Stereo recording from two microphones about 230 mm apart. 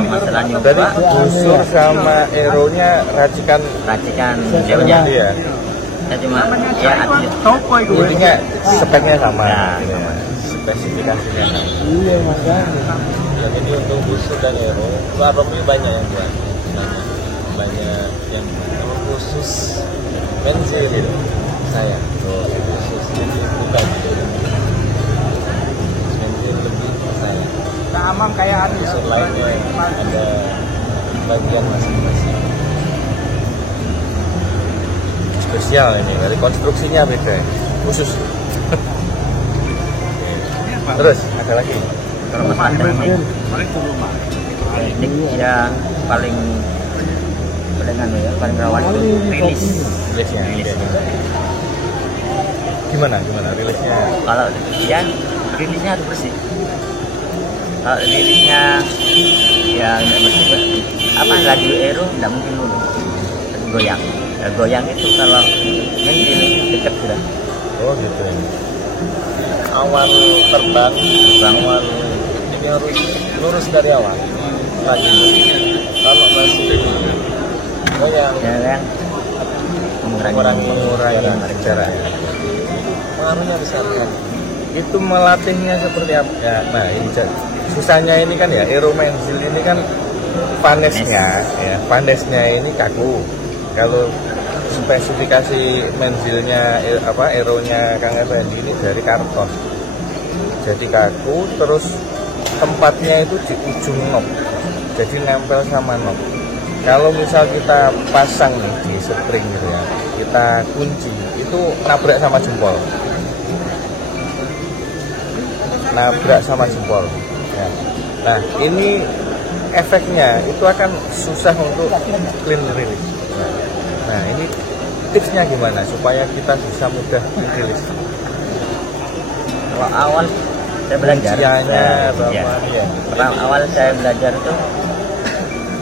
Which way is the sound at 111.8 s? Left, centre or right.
Centre.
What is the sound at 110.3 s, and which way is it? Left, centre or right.
Speech, centre.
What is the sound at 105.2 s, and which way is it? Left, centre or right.
Speech, centre.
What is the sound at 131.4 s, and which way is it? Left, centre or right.
Speech, centre.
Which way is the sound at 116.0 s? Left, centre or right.
Centre.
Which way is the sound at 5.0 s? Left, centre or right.
Centre.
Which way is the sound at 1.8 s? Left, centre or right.
Centre.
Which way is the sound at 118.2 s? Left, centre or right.
Centre.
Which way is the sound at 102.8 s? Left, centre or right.
Centre.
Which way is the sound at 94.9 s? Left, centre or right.
Centre.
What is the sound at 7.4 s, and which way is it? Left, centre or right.
Speech, centre.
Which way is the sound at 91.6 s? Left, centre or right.
Centre.